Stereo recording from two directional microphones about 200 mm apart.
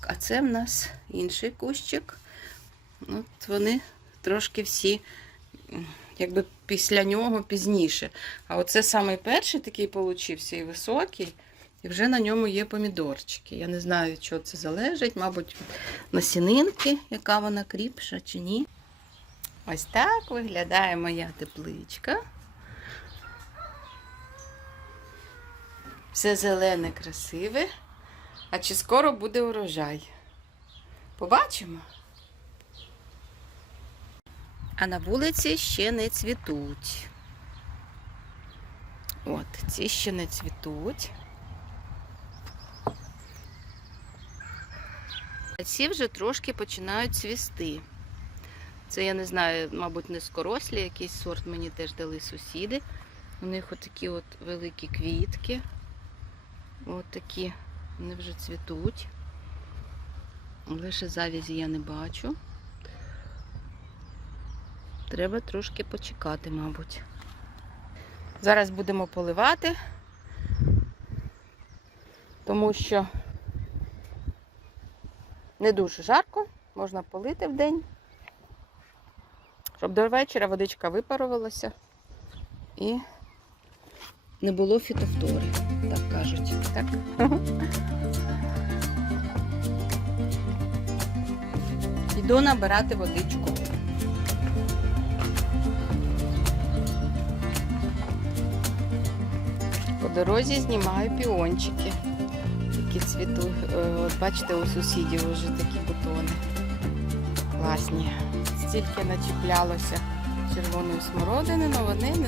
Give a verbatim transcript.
А це в нас інший кущик. От вони трошки всі, якби після нього пізніше. А оце самий перший такий получився і високий. І вже на ньому є помідорчики. Я не знаю, від чого це залежить. Мабуть, від насінинки, яка вона кріпша чи ні. Ось так виглядає моя тепличка. Все зелене, красиве. А чи скоро буде урожай? Побачимо. А на вулиці ще не цвітуть. От, ці ще не цвітуть. А ці вже трошки починають цвісти. Це, я не знаю, мабуть, низькорослі, якийсь сорт мені теж дали сусіди. У них отакі от великі квітки. От такі, вони вже цвітуть. Лише завязі я не бачу. Треба трошки почекати, мабуть. Зараз будемо поливати, тому що не дуже жарко, можна полити вдень, щоб до вечора водичка випарувалася і не було фітофтори, так кажуть. Так? Йду набирати водичку. По дорозі знімаю піончики, які цвітуть. От бачите, у сусідів вже такі бутони класні. Стільки начіплялося червоної смородини, але вони не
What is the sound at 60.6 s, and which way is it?
Speech, centre (ahead or behind).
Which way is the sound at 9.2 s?
Centre (ahead or behind).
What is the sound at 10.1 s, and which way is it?
Speech, 5° left (ahead or behind).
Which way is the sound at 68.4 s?
5° left (ahead or behind).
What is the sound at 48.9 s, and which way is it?
Speech, 5° left (ahead or behind).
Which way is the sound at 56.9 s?
5° left (ahead or behind).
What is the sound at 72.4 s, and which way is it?
Speech, 10° right (ahead or behind).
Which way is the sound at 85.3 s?
Centre (ahead or behind).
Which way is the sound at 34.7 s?
5° left (ahead or behind).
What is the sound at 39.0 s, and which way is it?
Speech, centre (ahead or behind).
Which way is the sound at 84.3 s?
40° left (ahead or behind).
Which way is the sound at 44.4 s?
40° right (ahead or behind).